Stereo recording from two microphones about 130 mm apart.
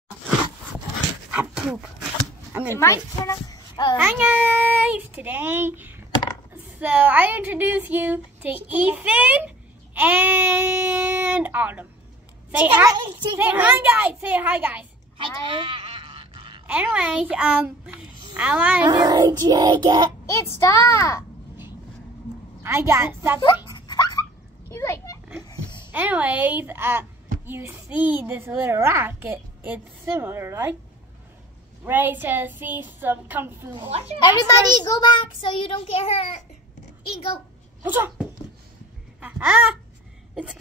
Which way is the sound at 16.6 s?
10° right (ahead or behind).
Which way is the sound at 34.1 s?
30° left (ahead or behind).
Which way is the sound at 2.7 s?
20° left (ahead or behind).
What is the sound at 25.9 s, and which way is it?
A child's voice, 10° right (ahead or behind).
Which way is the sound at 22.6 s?
20° right (ahead or behind).